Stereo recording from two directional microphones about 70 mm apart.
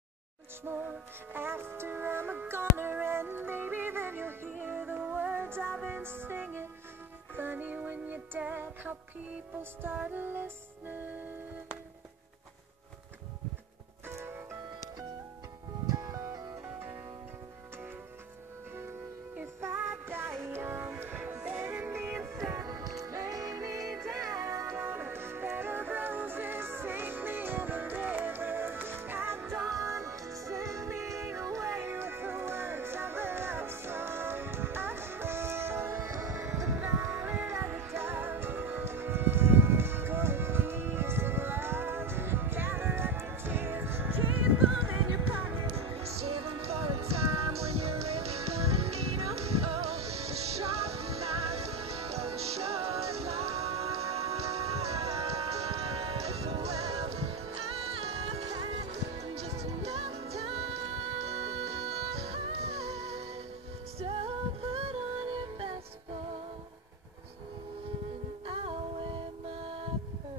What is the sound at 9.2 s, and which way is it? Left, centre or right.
Music, centre.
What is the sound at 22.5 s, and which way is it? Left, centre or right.
Music, right.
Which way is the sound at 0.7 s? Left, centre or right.
Right.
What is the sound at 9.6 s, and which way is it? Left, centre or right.
Music, right.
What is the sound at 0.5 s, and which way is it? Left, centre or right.
Music, right.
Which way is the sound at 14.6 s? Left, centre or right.
Right.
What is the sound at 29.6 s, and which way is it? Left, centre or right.
Music, right.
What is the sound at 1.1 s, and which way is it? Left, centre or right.
Music, right.